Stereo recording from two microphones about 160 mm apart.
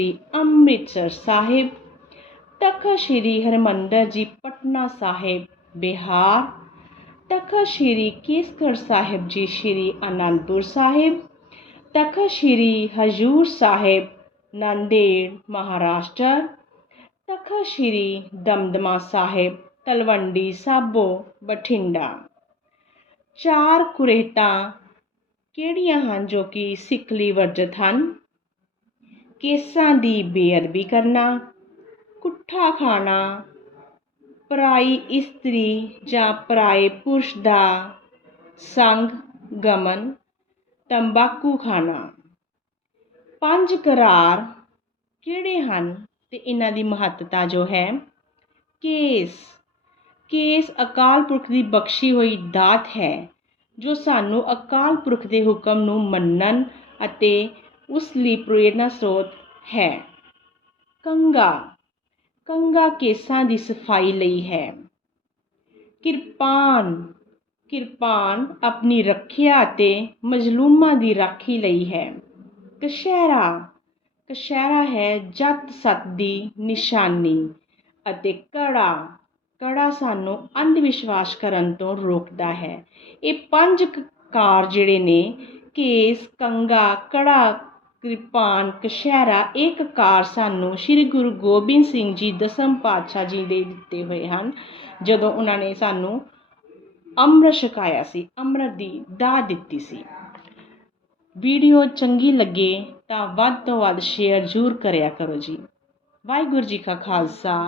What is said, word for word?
ਅੰਮ੍ਰਿਤਸਰ ਸਾਹਿਬ, ਤਖ਼ਤ ਸ਼੍ਰੀ ਹਰਿਮੰਦਰ ਜੀ ਪਟਨਾ ਸਾਹਿਬ ਬਿਹਾਰ, ਤਖ਼ਤ ਸ਼੍ਰੀ ਕੇਸਗੜ੍ਹ ਸਾਹਿਬ ਜੀ ਸ਼੍ਰੀ ਅਨੰਦਪੁਰ ਸਾਹਿਬ, ਤਖ਼ਤ ਸ਼੍ਰੀ ਹਜ਼ੂਰ ਸਾਹਿਬ ਨਾਂਦੇੜ ਮਹਾਰਾਸ਼ਟਰ, ਤਖ਼ਤ ਸ਼੍ਰੀ ਦਮਦਮਾ ਸਾਹਿਬ ਤਲਵੰਡੀ ਸਾਬੋ ਬਠਿੰਡਾ। ਚਾਰ ਕੁਰੇਤਾਂ ਕਿਹੜੀਆਂ ਹਨ ਜੋ ਕਿ ਸਿੱਖ ਲਈ ਵਰਜਿਤ ਹਨ? ਕੇਸਾਂ ਦੀ ਬੇਅਦਬੀ ਕਰਨਾ, ਕੁੱਠਾ ਖਾਣਾ, ਪਰਾਈ ਇਸਤਰੀ ਜਾਂ ਪਰਾਏ ਪੁਰਸ਼ ਦਾ ਸੰਗ ਗਮਨ, ਤੰਬਾਕੂ ਖਾਣਾ। ਪੰਜ ਕਰਾਰ ਕਿਹੜੇ ਹਨ ਤੇ ਇਹਨਾਂ ਦੀ ਮਹੱਤਤਾ ਜੋ ਹੈ? ਕੇਸ ਕੇਸ ਅਕਾਲ ਪੁਰਖ ਦੀ ਬਖਸ਼ੀ ਹੋਈ ਦਾਤ ਹੈ ਜੋ ਸਾਨੂੰ ਅਕਾਲ ਪੁਰਖ ਦੇ ਹੁਕਮ ਨੂੰ ਮੰਨਣ ਅਤੇ ਉਸ ਲਈ ਪ੍ਰੇਰਨਾ ਸਰੋਤ ਹੈ। ਕੰਘਾ ਕੰਘਾ ਕੇਸਾਂ ਦੀ ਸਫਾਈ ਲਈ ਹੈ। ਕਿਰਪਾਨ ਕਿਰਪਾਨ ਆਪਣੀ ਰੱਖਿਆ ਅਤੇ ਮਜ਼ਲੂਮਾਂ ਦੀ ਰਾਖੀ ਲਈ ਹੈ। ਕਛਹਿਰਾ ਕਛਹਿਰਾ ਹੈ ਜੱਤ ਸੱਤ ਦੀ ਨਿਸ਼ਾਨੀ। ਅਤੇ ਕੜਾ ਕੜਾ ਸਾਨੂੰ ਅੰਧ ਵਿਸ਼ਵਾਸ ਕਰਨ ਤੋਂ ਰੋਕਦਾ ਹੈ। ਇਹ ਪੰਜ ਕਾਰ ਜਿਹੜੇ ਨੇ ਕੇਸ, ਕੰਘਾ, ਕੜਾ, ਕਿਰਪਾਨ, ਕਛਹਿਰਾ, ਇਹ ਕਕਾਰ ਸਾਨੂੰ ਸ਼੍ਰੀ ਗੁਰੂ ਗੋਬਿੰਦ ਸਿੰਘ ਜੀ ਦਸਮ ਪਾਤਸ਼ਾਹ ਜੀ ਦੇ ਦਿੱਤੇ ਹੋਏ ਹਨ ਜਦੋਂ ਉਹਨਾਂ ਨੇ ਸਾਨੂੰ ਅੰਮ੍ਰਿਤ ਛਕਾਇਆ ਸੀ, ਅੰਮ੍ਰਿਤ ਦੀ ਦਾਤ ਦਿੱਤੀ ਸੀ। ਵੀਡੀਓ ਚੰਗੀ ਲੱਗੇ ਤਾਂ ਵੱਧ ਤੋਂ ਵੱਧ ਸ਼ੇਅਰ ਜ਼ਰੂਰ ਕਰਿਆ ਕਰੋ ਜੀ। ਵਾਹਿਗੁਰੂ ਜੀ ਕਾ ਖਾਲਸਾ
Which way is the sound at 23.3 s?
40° left (ahead or behind).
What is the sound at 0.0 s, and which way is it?
A woman's voice, 40° left (ahead or behind).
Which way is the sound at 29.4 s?
40° left (ahead or behind).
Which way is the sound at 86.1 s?
35° left (ahead or behind).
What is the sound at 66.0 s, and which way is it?
A woman's voice, 35° left (ahead or behind).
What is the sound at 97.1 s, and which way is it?
A woman's voice, 35° left (ahead or behind).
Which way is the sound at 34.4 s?
40° left (ahead or behind).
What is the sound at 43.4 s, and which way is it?
A woman's voice, 35° left (ahead or behind).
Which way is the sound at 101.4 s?
30° left (ahead or behind).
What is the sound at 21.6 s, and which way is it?
A woman's voice, 40° left (ahead or behind).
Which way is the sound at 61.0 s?
30° left (ahead or behind).